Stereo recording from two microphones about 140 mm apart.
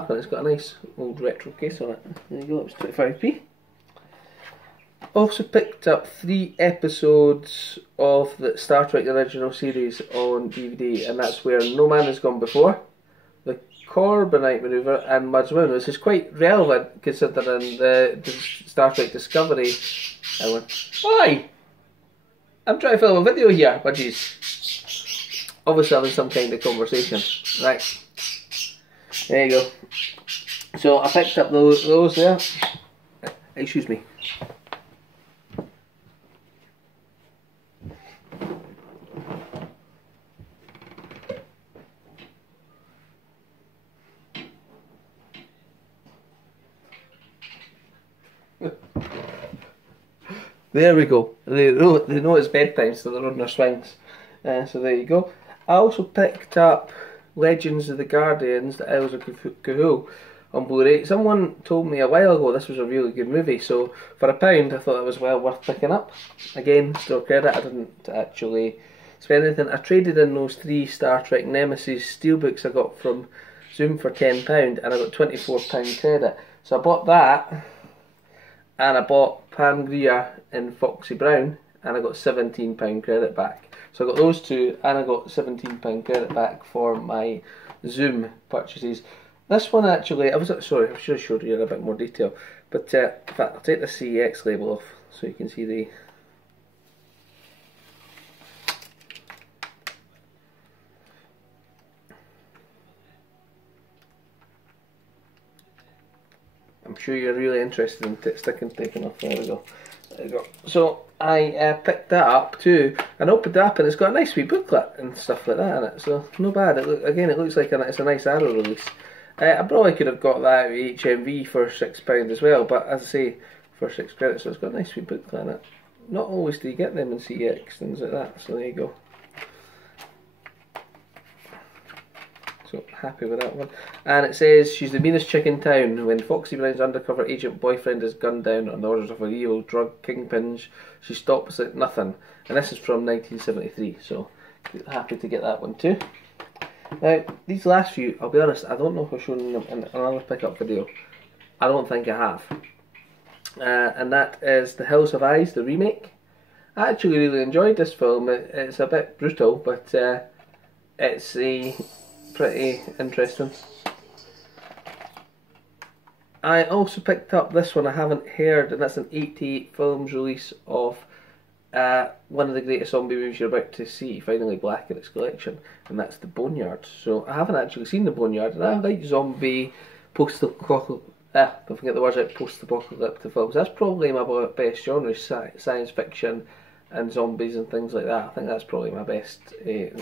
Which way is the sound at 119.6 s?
10° left (ahead or behind).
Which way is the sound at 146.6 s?
Centre (ahead or behind).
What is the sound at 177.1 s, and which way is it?
Speech, 10° left (ahead or behind).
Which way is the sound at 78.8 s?
10° left (ahead or behind).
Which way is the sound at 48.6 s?
70° right (ahead or behind).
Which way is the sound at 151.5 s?
10° left (ahead or behind).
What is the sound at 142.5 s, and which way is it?
Speech, 10° left (ahead or behind).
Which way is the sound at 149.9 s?
5° left (ahead or behind).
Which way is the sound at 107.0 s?
10° left (ahead or behind).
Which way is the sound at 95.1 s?
10° left (ahead or behind).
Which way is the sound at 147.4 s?
5° left (ahead or behind).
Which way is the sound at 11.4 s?
5° left (ahead or behind).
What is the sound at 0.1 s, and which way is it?
Speech, 5° left (ahead or behind).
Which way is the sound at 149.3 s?
5° right (ahead or behind).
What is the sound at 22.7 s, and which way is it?
A woman's voice, centre (ahead or behind).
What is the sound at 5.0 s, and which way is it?
Speech, 5° left (ahead or behind).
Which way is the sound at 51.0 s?
10° left (ahead or behind).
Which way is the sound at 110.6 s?
5° left (ahead or behind).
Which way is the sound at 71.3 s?
10° left (ahead or behind).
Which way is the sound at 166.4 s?
10° left (ahead or behind).